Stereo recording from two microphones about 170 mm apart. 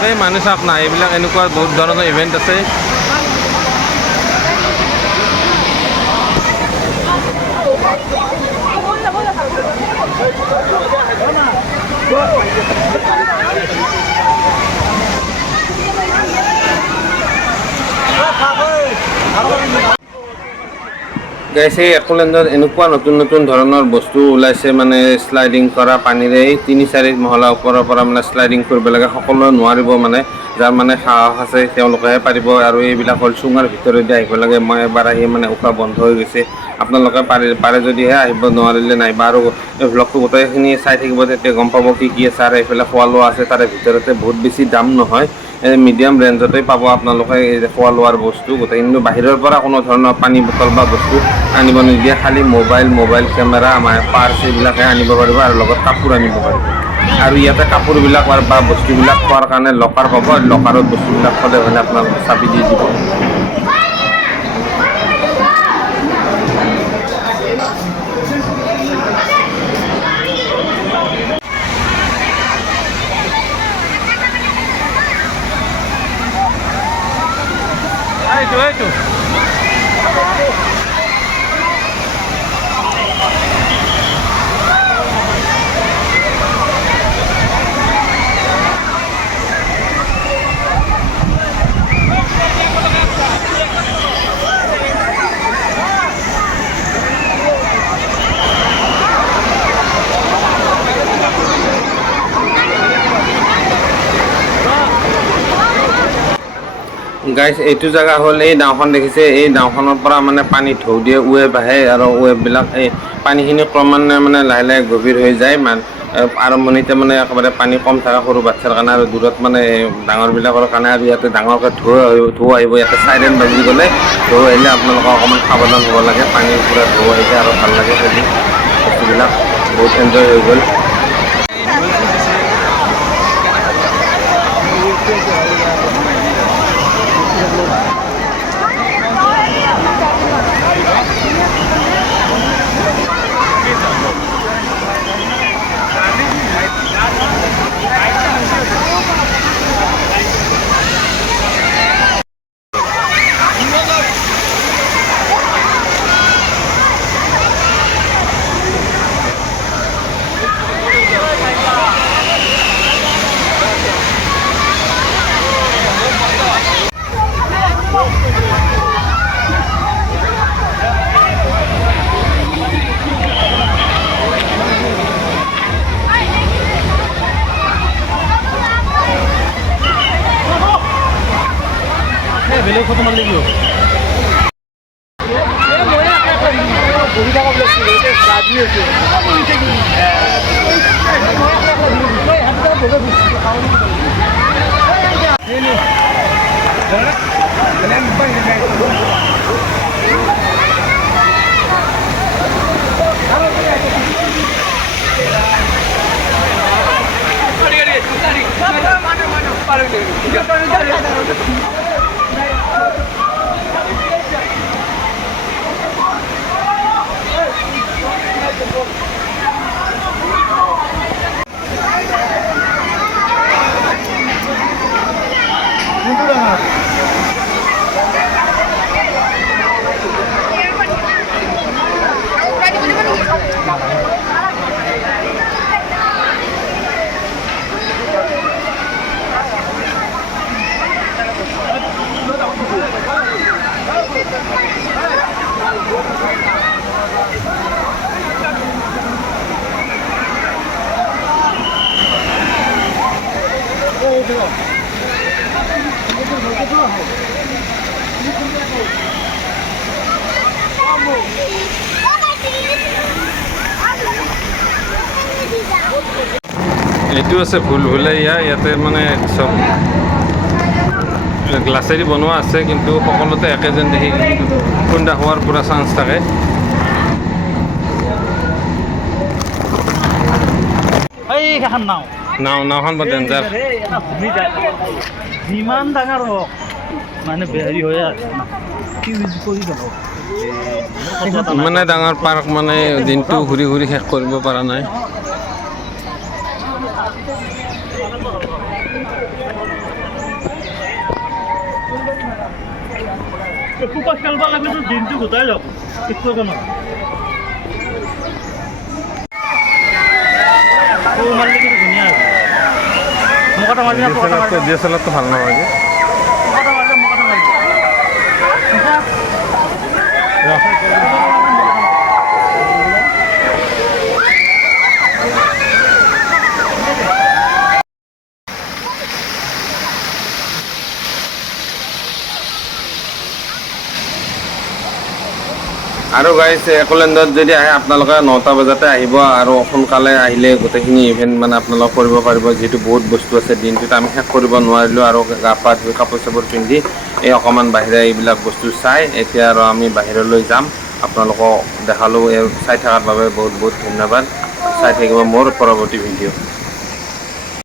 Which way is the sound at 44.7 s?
5° right (ahead or behind).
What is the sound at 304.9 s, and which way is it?
Speech, 25° left (ahead or behind).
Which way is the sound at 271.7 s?
5° right (ahead or behind).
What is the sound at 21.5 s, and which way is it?
A man's voice, centre (ahead or behind).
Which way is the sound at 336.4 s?
Centre (ahead or behind).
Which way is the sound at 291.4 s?
5° left (ahead or behind).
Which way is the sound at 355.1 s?
5° right (ahead or behind).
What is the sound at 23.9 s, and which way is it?
A man's voice, centre (ahead or behind).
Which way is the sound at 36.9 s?
5° right (ahead or behind).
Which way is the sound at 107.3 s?
Centre (ahead or behind).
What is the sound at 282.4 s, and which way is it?
Speech, 10° right (ahead or behind).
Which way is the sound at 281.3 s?
35° right (ahead or behind).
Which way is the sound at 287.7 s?
40° right (ahead or behind).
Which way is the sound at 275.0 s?
5° right (ahead or behind).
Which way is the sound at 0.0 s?
15° left (ahead or behind).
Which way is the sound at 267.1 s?
Centre (ahead or behind).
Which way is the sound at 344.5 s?
Centre (ahead or behind).